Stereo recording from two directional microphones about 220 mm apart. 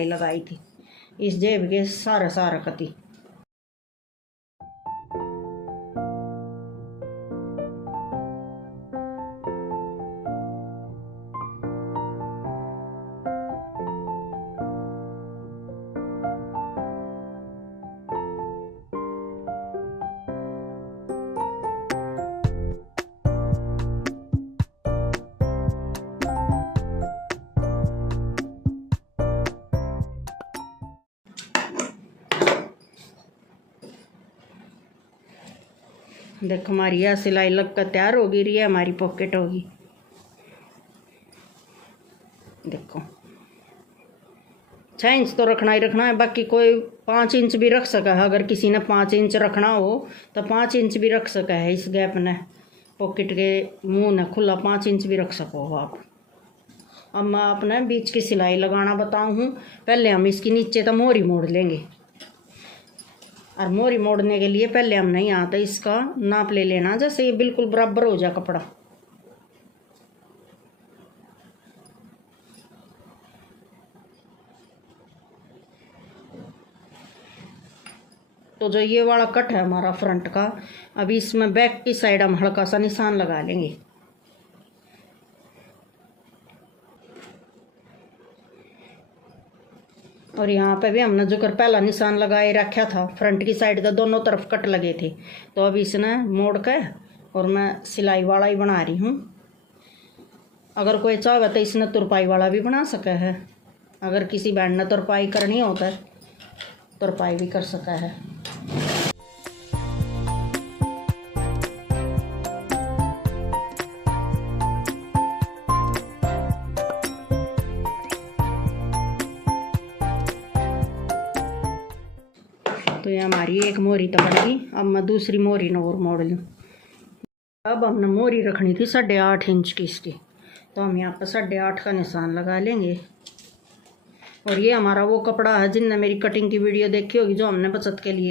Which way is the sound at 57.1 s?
45° left (ahead or behind).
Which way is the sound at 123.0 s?
45° left (ahead or behind).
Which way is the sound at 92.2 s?
45° left (ahead or behind).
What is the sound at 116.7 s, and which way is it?
Music, centre (ahead or behind).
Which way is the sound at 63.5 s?
45° left (ahead or behind).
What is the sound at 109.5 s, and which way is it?
Music, centre (ahead or behind).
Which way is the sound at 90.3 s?
45° left (ahead or behind).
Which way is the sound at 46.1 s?
45° left (ahead or behind).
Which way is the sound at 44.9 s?
45° left (ahead or behind).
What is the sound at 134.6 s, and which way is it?
A woman's voice, 50° left (ahead or behind).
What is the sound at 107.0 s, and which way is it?
Speech, 45° left (ahead or behind).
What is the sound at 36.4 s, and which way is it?
Speech, 45° left (ahead or behind).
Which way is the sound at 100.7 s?
45° left (ahead or behind).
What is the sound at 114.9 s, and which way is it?
Music, centre (ahead or behind).